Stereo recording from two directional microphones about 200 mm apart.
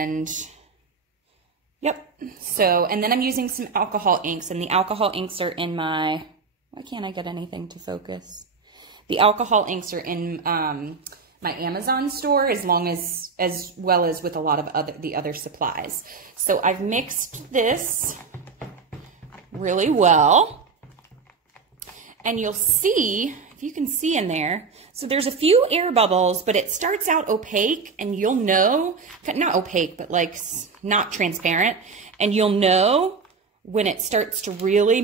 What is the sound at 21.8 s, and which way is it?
A woman's voice, 40° right (ahead or behind).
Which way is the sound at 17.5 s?
40° right (ahead or behind).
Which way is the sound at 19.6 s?
35° right (ahead or behind).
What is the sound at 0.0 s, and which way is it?
A woman's voice, 40° right (ahead or behind).